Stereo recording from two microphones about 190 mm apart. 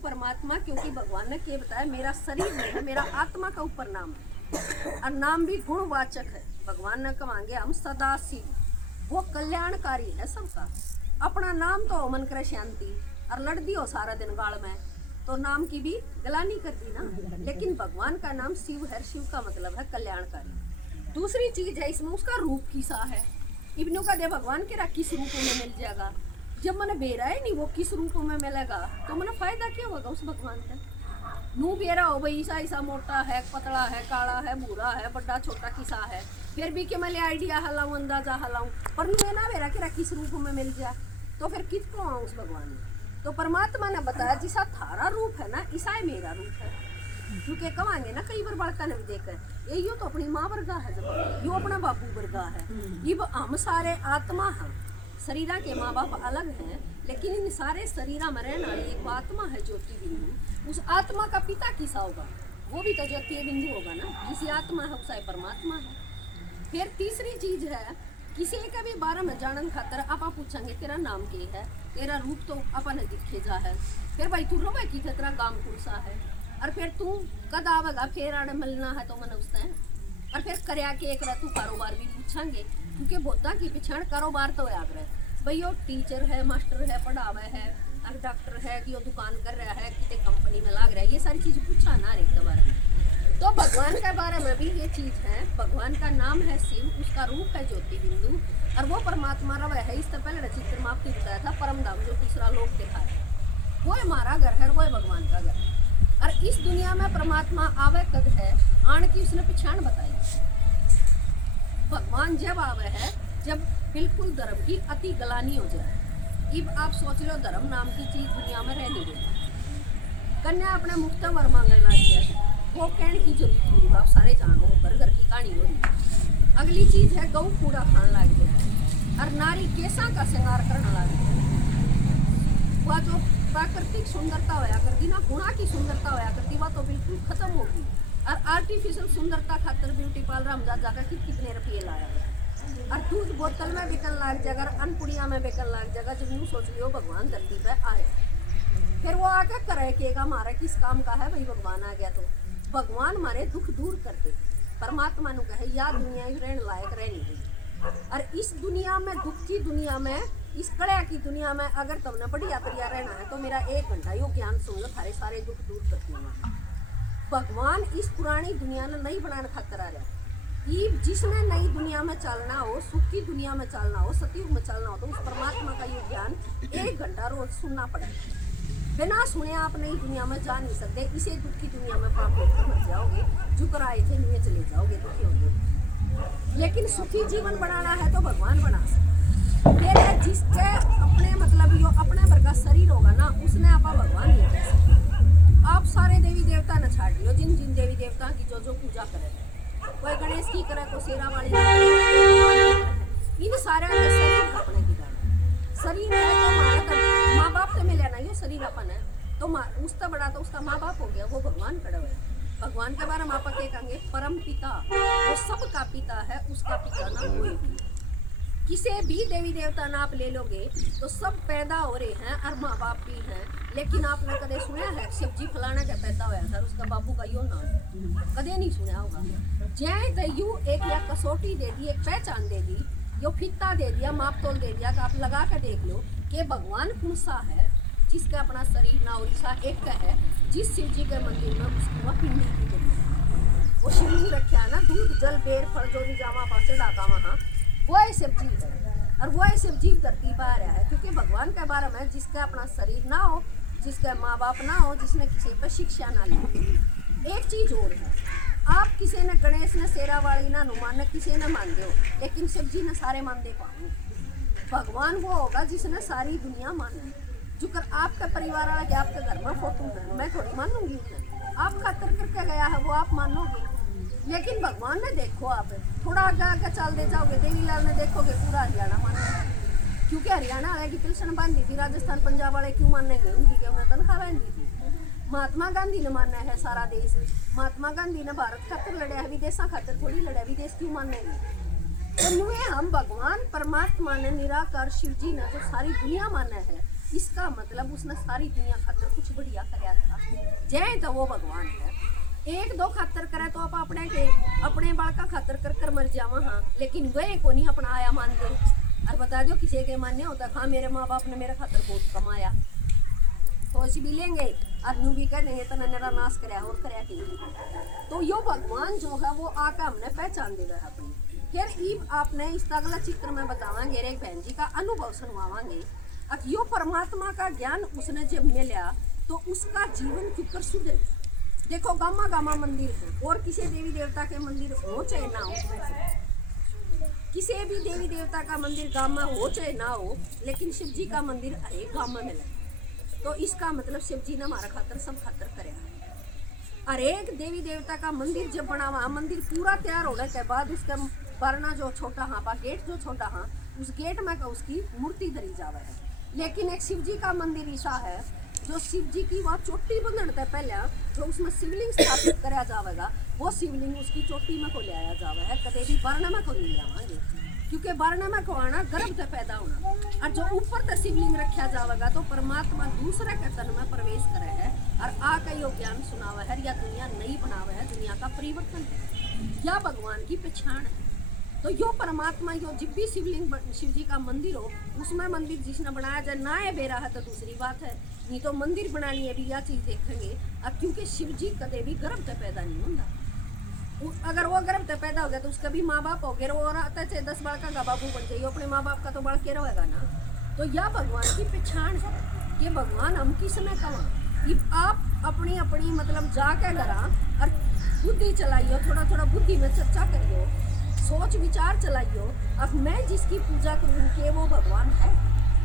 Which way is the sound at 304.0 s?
55° left (ahead or behind).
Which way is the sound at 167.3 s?
15° right (ahead or behind).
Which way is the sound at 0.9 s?
25° right (ahead or behind).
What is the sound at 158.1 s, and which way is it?
A woman's voice, 15° right (ahead or behind).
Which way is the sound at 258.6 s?
15° right (ahead or behind).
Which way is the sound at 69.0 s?
10° right (ahead or behind).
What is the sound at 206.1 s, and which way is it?
Speech, 55° left (ahead or behind).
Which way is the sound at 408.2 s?
5° right (ahead or behind).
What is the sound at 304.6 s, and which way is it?
Speech, 5° right (ahead or behind).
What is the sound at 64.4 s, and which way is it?
A woman's voice, 15° right (ahead or behind).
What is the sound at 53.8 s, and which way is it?
A woman's voice, 15° right (ahead or behind).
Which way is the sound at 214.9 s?
50° left (ahead or behind).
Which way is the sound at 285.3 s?
10° right (ahead or behind).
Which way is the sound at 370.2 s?
5° right (ahead or behind).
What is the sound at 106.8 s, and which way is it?
A woman's voice, 5° right (ahead or behind).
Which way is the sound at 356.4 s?
10° right (ahead or behind).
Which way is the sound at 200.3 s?
15° left (ahead or behind).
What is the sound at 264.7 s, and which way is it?
A woman's voice, 10° right (ahead or behind).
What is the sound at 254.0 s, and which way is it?
A woman's voice, 15° right (ahead or behind).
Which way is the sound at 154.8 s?
15° right (ahead or behind).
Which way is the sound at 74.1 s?
10° right (ahead or behind).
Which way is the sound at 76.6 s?
10° right (ahead or behind).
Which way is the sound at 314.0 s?
20° right (ahead or behind).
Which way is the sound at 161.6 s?
15° right (ahead or behind).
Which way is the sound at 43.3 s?
10° right (ahead or behind).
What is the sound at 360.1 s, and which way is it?
A woman's voice, 10° right (ahead or behind).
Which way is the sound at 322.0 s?
20° right (ahead or behind).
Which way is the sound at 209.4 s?
10° right (ahead or behind).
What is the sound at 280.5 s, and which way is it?
A woman's voice, 10° right (ahead or behind).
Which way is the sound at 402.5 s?
10° right (ahead or behind).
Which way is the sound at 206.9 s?
50° left (ahead or behind).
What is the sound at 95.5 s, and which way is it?
A woman's voice, 10° right (ahead or behind).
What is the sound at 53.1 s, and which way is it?
A woman's voice, 5° right (ahead or behind).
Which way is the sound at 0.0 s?
45° right (ahead or behind).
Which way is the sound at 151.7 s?
15° right (ahead or behind).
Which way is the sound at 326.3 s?
10° right (ahead or behind).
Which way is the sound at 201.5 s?
55° left (ahead or behind).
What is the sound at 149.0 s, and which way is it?
A woman's voice, 15° right (ahead or behind).